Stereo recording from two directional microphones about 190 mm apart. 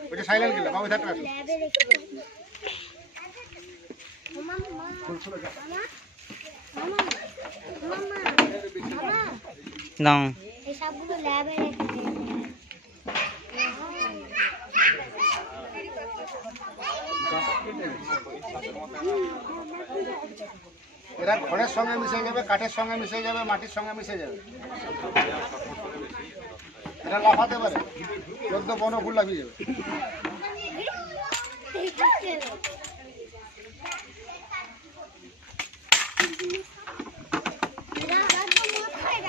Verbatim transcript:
ওটা সাইলেন্ট গেল বাবু ধারটা আসো মামা মামা মামা মামা নাও এই সবগুলো ল্যাবে রেখে দে এরা খড়ের সঙ্গে মিশে যাবে কাঠের সঙ্গে মিশে যাবে মাটির সঙ্গে মিশে যাবে এরা লাফাতে পারে চোদ্দ পনেরো ফুল লাফিয়ে যাবে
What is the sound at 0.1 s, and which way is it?
A man's voice, centre (ahead or behind).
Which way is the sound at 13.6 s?
45° right (ahead or behind).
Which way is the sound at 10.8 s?
35° right (ahead or behind).